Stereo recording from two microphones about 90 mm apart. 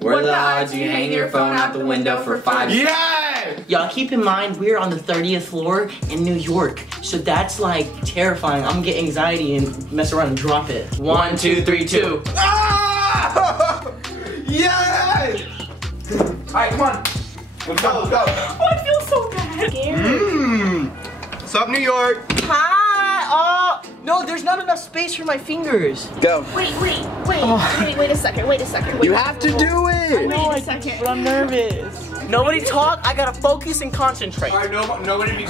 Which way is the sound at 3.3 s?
5° right (ahead or behind).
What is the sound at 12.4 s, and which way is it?
Music, 20° right (ahead or behind).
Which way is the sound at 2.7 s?
15° right (ahead or behind).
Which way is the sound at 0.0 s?
10° left (ahead or behind).